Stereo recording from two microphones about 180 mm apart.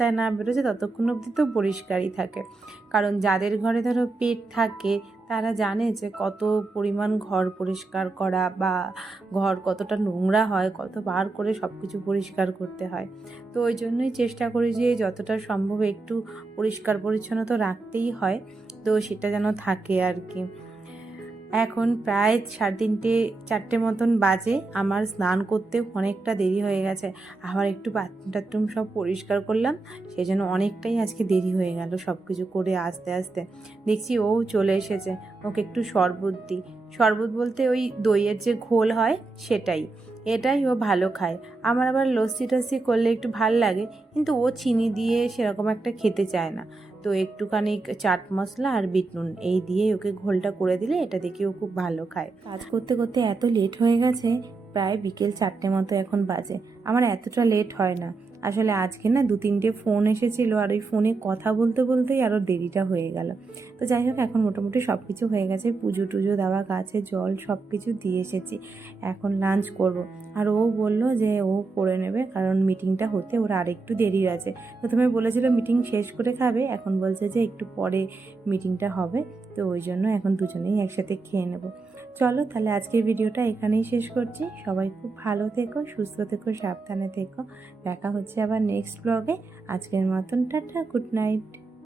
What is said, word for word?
পেটটা না বেরোচ্ছে ততক্ষণ অবধি তো পরিষ্কারই থাকে। কারণ যাদের ঘরে ধরো পেট থাকে তারা জানে যে কত পরিমাণ ঘর পরিষ্কার করা বা ঘর কতটা নোংরা হয়, কতবার করে সব কিছু পরিষ্কার করতে হয়। তো ওই জন্যই চেষ্টা করি যে যতটা সম্ভব একটু পরিষ্কার পরিচ্ছন্ন তো রাখতেই হয়, তো সেটা যেন থাকে আর কি। এখন প্রায় সাড়ে তিনটে চারটে মতন বাজে, আমার স্নান করতে অনেকটা দেরি হয়ে গেছে। আবার একটু বাথরুম টাথরুম সব পরিষ্কার করলাম, সেই জন্য অনেকটাই আজকে দেরি হয়ে গেল সব কিছু করে আস্তে আস্তে। দেখছি ও চলে এসেছে, ওকে একটু শরবত দিই। শরবত বলতে ওই দইয়ের যে ঘোল হয় সেটাই, এটাই ও ভালো খায়। আমার আবার লস্যি টস্যি করলে একটু ভাল লাগে, কিন্তু ও চিনি দিয়ে সেরকম একটা খেতে চায় না। তো একটুখানি চাট মশলা আর বিট নুন এই দিয়ে ওকে ঘোলটা করে দিলে এটা দেখে ও খুব ভালো খায়। কাজ করতে করতে এত লেট হয়ে গেছে, প্রায় বিকেল চারটে মতো এখন বাজে। আমার এতটা লেট হয় না আসলে, আজকে না দু তিনটে ফোন এসেছিলো আর ওই ফোনে কথা বলতে বলতেই আরও দেরিটা হয়ে গেল। তো যাই হোক এখন মোটামুটি সব কিছু হয়ে গেছে, পুজো টুজো দেওয়া, গাছে জল সব কিছু দিয়ে এসেছি। এখন লাঞ্চ করব। আর ও বললো যে ও করে নেবে, কারণ মিটিংটা হতে ওর আরেকটু দেরি আছে। প্রথমে বলেছিল মিটিং শেষ করে খাবে, এখন বলছে যে একটু পরে মিটিংটা হবে, তো ওই জন্য এখন দুজনেই একসাথে খেয়ে নেব। চলো তাহলে আজকের ভিডিওটা এখানেই শেষ করছি। সবাই খুব ভালো থেকো, সুস্থ থেকো, সাবধানে থেকো। দেখা হচ্ছে আবার নেক্সট ব্লগে। আজকের মতন টাটা, গুড নাইট।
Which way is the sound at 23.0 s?
5° right (ahead or behind).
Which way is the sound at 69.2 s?
10° right (ahead or behind).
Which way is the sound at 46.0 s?
Centre (ahead or behind).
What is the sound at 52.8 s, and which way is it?
Speech, 25° right (ahead or behind).